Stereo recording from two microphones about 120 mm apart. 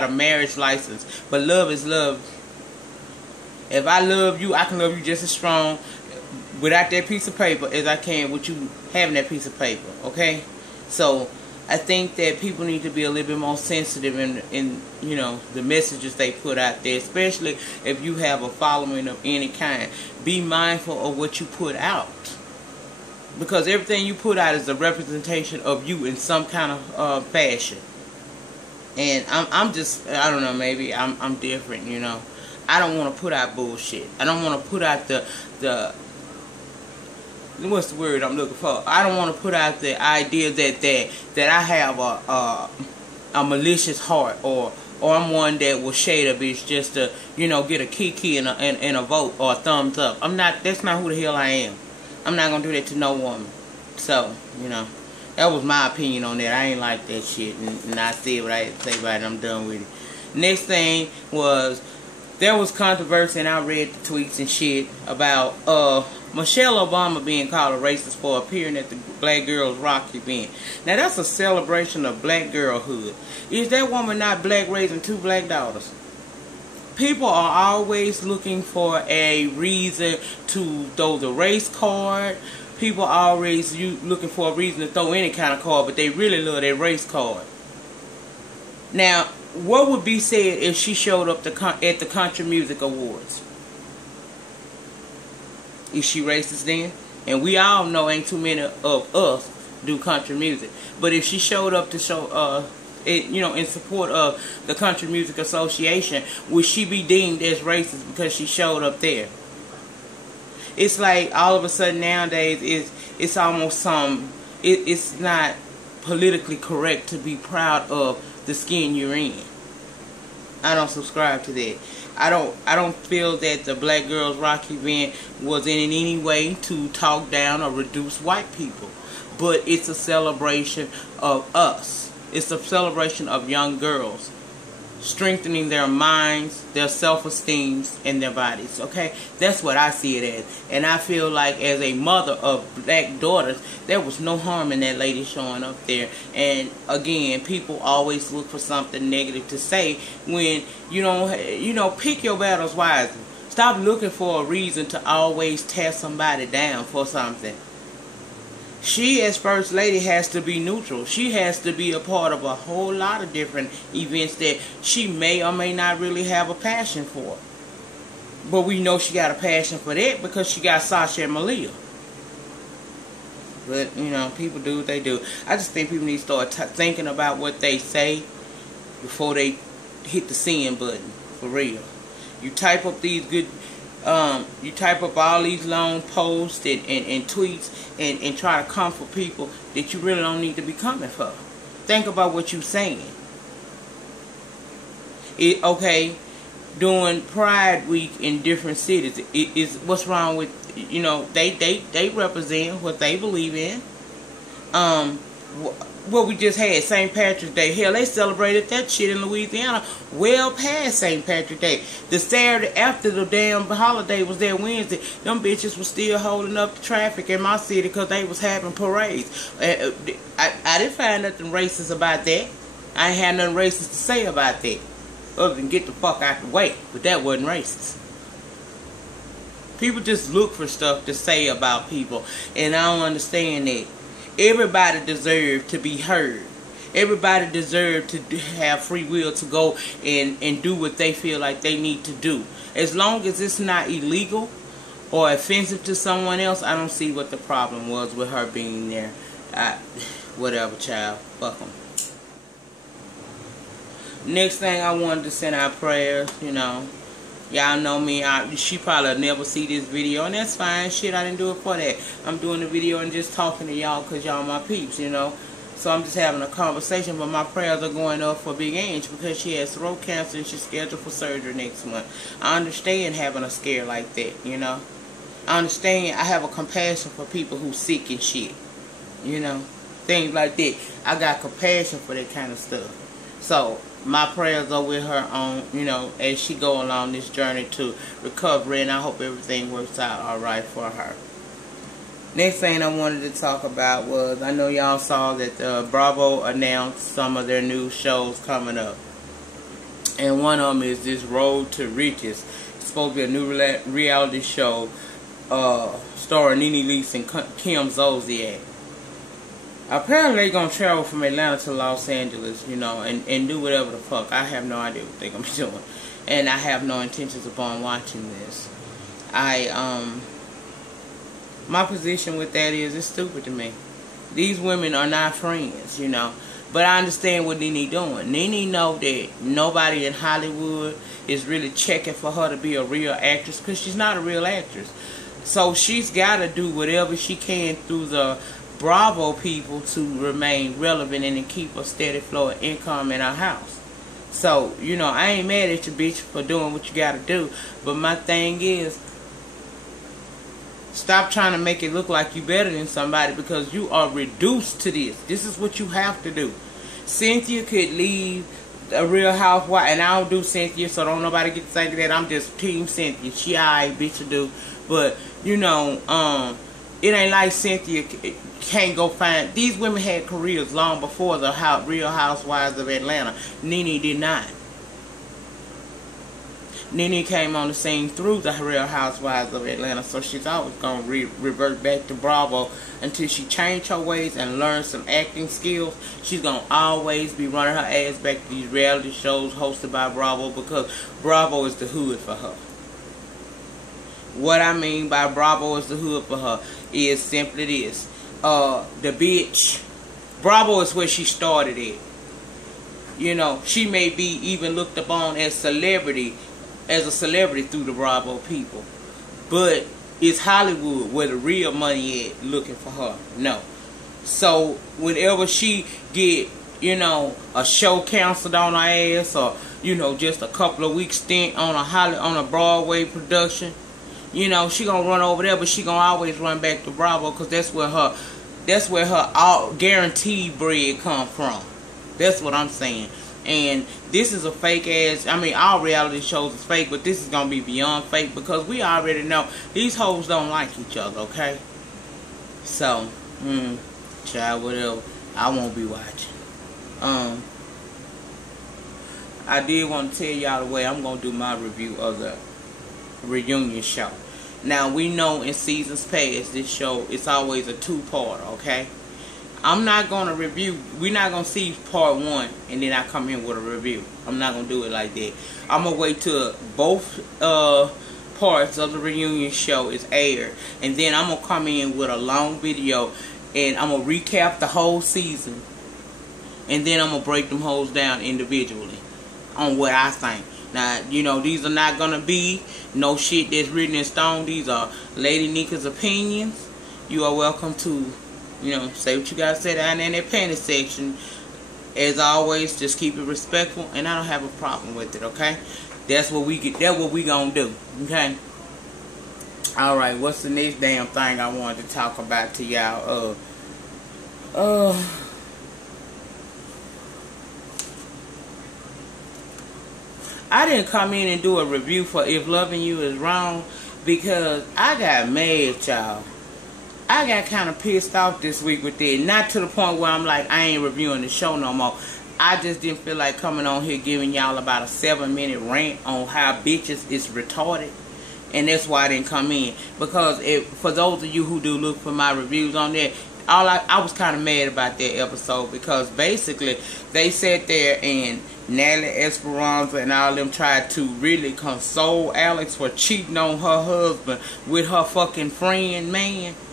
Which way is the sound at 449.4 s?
20° left (ahead or behind).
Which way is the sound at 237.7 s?
5° left (ahead or behind).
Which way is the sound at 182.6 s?
5° left (ahead or behind).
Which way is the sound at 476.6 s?
5° left (ahead or behind).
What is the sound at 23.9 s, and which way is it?
A man's voice, centre (ahead or behind).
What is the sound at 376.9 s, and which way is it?
A man's voice, 10° left (ahead or behind).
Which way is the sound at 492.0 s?
Centre (ahead or behind).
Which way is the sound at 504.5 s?
20° left (ahead or behind).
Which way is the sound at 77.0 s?
5° left (ahead or behind).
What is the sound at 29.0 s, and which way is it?
A man's voice, centre (ahead or behind).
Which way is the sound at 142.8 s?
10° left (ahead or behind).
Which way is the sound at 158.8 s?
5° left (ahead or behind).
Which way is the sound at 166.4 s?
5° left (ahead or behind).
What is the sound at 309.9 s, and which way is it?
Speech, 15° left (ahead or behind).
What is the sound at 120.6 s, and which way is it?
A man's voice, 10° left (ahead or behind).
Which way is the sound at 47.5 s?
5° left (ahead or behind).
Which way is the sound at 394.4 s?
5° left (ahead or behind).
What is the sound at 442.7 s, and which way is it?
A man's voice, 10° left (ahead or behind).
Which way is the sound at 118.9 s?
10° left (ahead or behind).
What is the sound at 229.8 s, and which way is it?
Speech, 5° left (ahead or behind).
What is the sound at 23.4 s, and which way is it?
Speech, centre (ahead or behind).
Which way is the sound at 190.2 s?
10° left (ahead or behind).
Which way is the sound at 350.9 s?
10° left (ahead or behind).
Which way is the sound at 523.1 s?
15° left (ahead or behind).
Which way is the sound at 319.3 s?
10° left (ahead or behind).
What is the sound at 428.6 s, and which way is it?
Speech, 5° left (ahead or behind).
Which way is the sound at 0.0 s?
5° left (ahead or behind).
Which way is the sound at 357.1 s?
5° left (ahead or behind).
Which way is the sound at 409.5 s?
5° left (ahead or behind).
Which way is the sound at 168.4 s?
5° left (ahead or behind).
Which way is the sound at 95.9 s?
5° left (ahead or behind).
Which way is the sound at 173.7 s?
10° left (ahead or behind).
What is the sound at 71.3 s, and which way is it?
Speech, 10° left (ahead or behind).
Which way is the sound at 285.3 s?
10° left (ahead or behind).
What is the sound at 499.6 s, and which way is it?
Speech, 20° left (ahead or behind).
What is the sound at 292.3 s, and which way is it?
A man's voice, 20° left (ahead or behind).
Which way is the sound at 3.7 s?
5° left (ahead or behind).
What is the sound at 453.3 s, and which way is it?
A man's voice, 10° left (ahead or behind).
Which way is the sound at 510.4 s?
15° left (ahead or behind).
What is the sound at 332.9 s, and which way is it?
Speech, 10° left (ahead or behind).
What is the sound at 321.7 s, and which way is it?
Speech, 10° left (ahead or behind).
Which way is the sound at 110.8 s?
5° left (ahead or behind).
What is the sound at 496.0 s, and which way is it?
A man's voice, 10° left (ahead or behind).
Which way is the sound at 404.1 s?
Centre (ahead or behind).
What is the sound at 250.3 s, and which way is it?
Speech, centre (ahead or behind).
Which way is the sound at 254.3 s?
10° left (ahead or behind).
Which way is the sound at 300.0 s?
10° left (ahead or behind).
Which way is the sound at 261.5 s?
15° left (ahead or behind).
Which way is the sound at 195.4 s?
5° left (ahead or behind).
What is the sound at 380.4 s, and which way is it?
Speech, 10° left (ahead or behind).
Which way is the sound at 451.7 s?
15° left (ahead or behind).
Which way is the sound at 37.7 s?
5° left (ahead or behind).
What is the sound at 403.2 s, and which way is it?
Speech, 5° left (ahead or behind).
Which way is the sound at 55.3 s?
5° left (ahead or behind).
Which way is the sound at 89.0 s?
5° left (ahead or behind).